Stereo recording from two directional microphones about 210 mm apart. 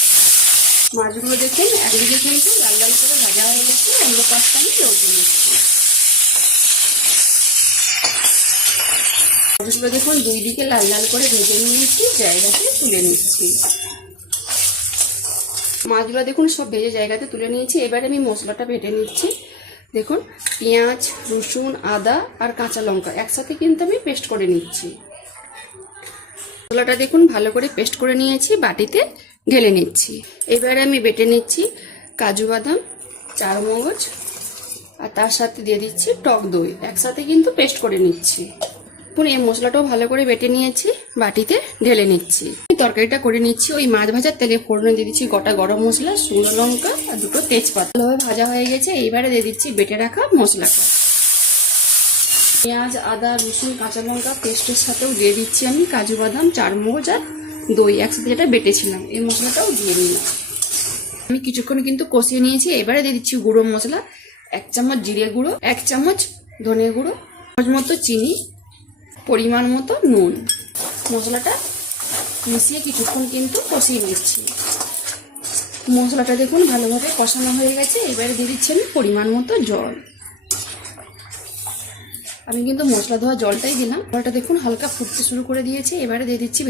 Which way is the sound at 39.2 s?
50° left (ahead or behind).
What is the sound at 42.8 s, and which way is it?
A woman's voice, 40° left (ahead or behind).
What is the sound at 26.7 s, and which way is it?
A woman's voice, 55° left (ahead or behind).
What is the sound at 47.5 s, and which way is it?
A woman's voice, 50° left (ahead or behind).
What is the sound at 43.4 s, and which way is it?
A woman's voice, 50° left (ahead or behind).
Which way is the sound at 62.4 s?
45° left (ahead or behind).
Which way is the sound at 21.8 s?
50° left (ahead or behind).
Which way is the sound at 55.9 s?
50° left (ahead or behind).